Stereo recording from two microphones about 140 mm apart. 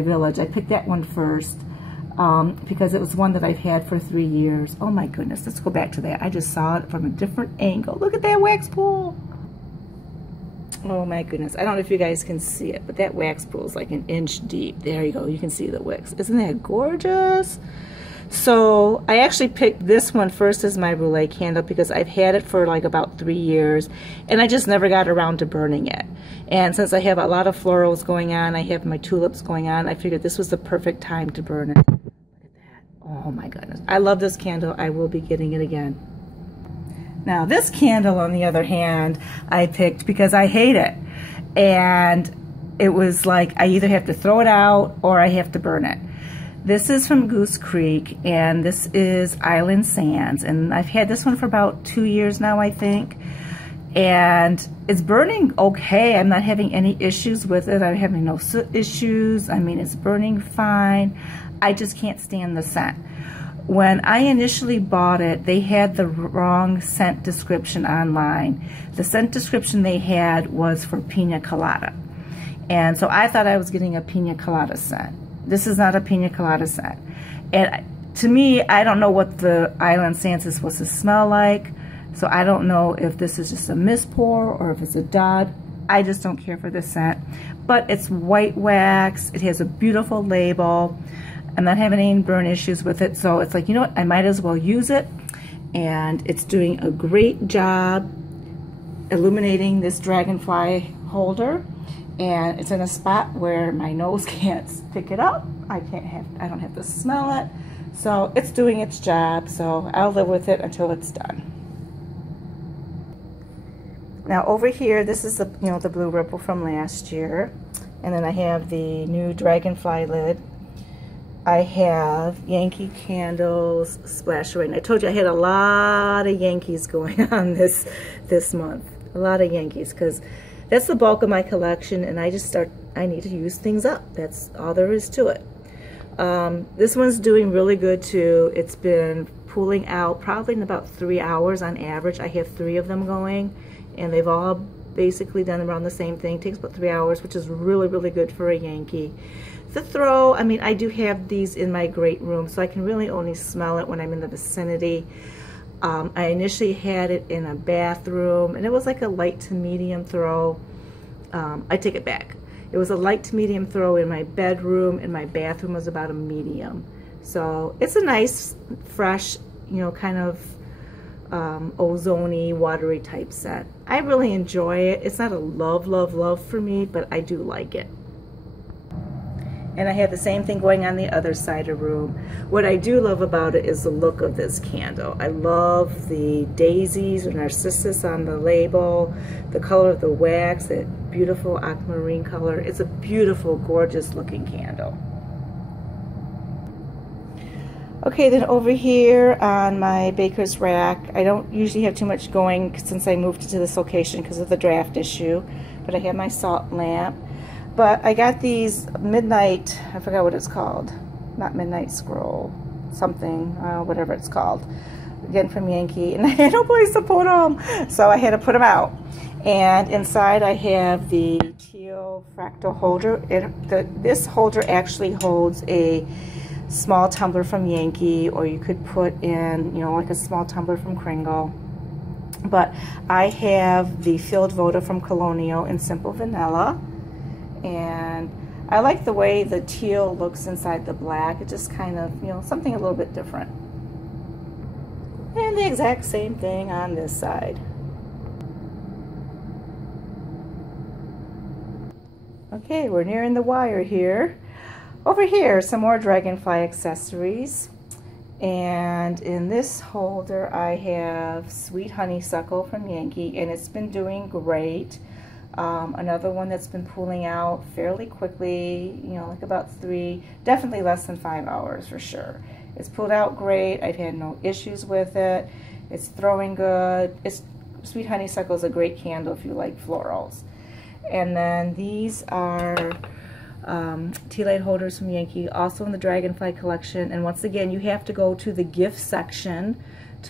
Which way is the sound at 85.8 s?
20° left (ahead or behind).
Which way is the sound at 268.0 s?
5° left (ahead or behind).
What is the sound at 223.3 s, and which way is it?
A woman's voice, 5° left (ahead or behind).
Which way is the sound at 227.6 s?
5° right (ahead or behind).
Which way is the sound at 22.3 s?
Centre (ahead or behind).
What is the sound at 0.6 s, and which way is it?
Speech, 35° left (ahead or behind).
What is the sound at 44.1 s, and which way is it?
Speech, 25° left (ahead or behind).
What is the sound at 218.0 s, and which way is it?
A woman's voice, 5° left (ahead or behind).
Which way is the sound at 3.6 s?
35° left (ahead or behind).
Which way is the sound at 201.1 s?
Centre (ahead or behind).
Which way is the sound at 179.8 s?
10° right (ahead or behind).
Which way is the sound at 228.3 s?
5° right (ahead or behind).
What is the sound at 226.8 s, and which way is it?
A woman's voice, 5° left (ahead or behind).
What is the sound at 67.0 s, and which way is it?
A woman's voice, 15° left (ahead or behind).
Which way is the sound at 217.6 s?
15° right (ahead or behind).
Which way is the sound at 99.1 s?
10° left (ahead or behind).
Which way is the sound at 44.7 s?
30° left (ahead or behind).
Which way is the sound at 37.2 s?
10° left (ahead or behind).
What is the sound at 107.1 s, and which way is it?
Speech, 15° left (ahead or behind).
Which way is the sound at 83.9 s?
35° left (ahead or behind).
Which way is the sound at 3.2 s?
25° left (ahead or behind).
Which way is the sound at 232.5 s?
Centre (ahead or behind).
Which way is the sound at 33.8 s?
5° left (ahead or behind).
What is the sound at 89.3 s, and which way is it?
Speech, 10° left (ahead or behind).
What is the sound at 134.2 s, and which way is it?
A woman's voice, centre (ahead or behind).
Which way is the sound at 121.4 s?
5° left (ahead or behind).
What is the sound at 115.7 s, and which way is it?
Speech, centre (ahead or behind).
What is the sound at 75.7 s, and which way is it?
A woman's voice, 10° left (ahead or behind).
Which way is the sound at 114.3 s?
Centre (ahead or behind).